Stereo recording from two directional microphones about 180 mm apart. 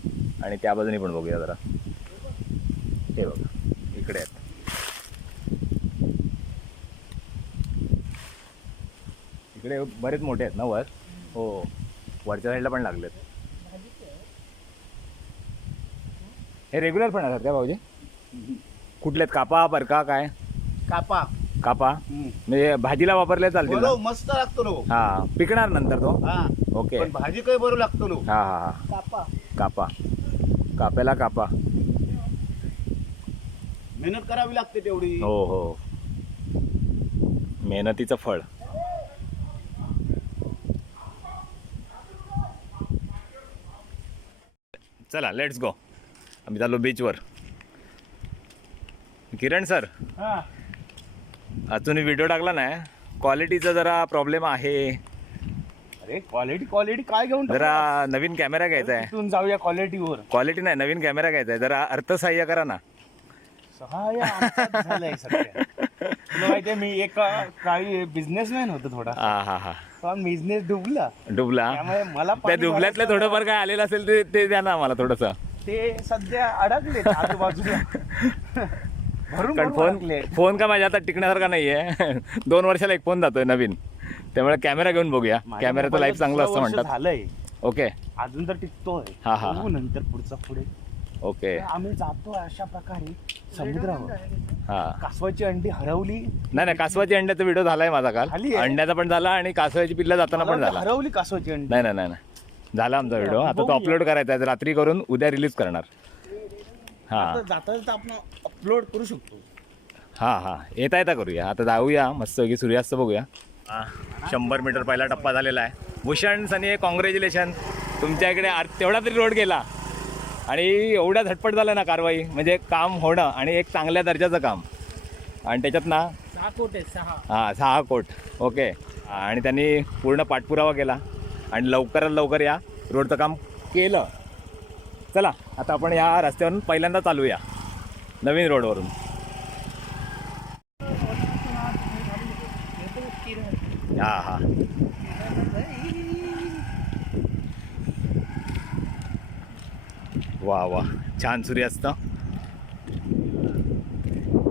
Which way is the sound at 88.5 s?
25° right (ahead or behind).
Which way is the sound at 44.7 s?
5° right (ahead or behind).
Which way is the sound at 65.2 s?
10° right (ahead or behind).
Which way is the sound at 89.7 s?
15° right (ahead or behind).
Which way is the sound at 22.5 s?
10° right (ahead or behind).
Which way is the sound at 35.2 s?
Centre (ahead or behind).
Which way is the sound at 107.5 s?
90° right.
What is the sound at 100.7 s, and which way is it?
Speech, 25° right (ahead or behind).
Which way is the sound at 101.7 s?
5° right (ahead or behind).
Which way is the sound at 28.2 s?
15° right (ahead or behind).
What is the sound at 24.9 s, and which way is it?
Speech, 10° right (ahead or behind).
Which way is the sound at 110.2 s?
5° right (ahead or behind).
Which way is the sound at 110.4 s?
5° right (ahead or behind).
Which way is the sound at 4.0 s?
15° right (ahead or behind).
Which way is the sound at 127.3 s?
Centre (ahead or behind).